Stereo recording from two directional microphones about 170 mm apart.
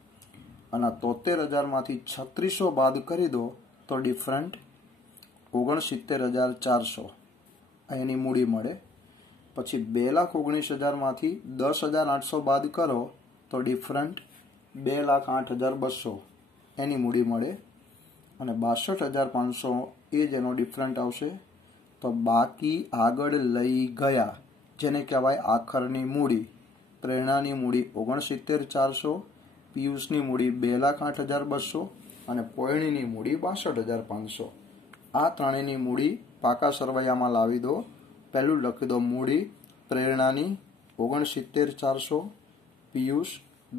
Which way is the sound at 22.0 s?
20° left (ahead or behind).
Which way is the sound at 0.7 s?
20° left (ahead or behind).